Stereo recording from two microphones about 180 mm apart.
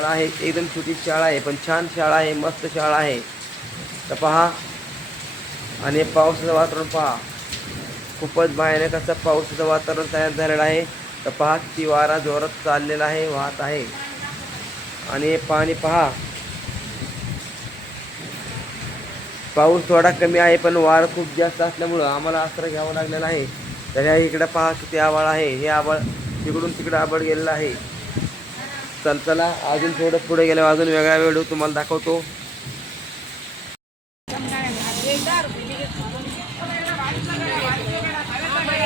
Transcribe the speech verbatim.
आहे एकदम छोटी शाळा आहे, पण छान शाळा आहे, मस्त शाळा आहे. तर पहा, आणि पावसाचं वातावरण पहा, खूपच भयानक असं पावसाचं वातावरण तयार झालेलं आहे. तर पहा किती वारा जोरात चाललेला आहे, वाहत आहे. आणि पाणी पहा, पाऊस थोडा कमी आहे पण वारं खूप जास्त असल्यामुळं आम्हाला आसरा घ्यावं लागलेलं आहे. तर ह्या इकडं पहा किती आभाळ आहे, हे आभाळ तिकडून तिकडं आभाळ गेलेलं आहे. चल चला अजून थोडं पुढे गेल्यावर अजून वेगळा व्हिडिओ तुम्हाला दाखवतो.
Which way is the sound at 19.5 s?
10° left (ahead or behind).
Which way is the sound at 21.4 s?
25° left (ahead or behind).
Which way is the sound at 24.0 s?
15° left (ahead or behind).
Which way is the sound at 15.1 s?
Centre (ahead or behind).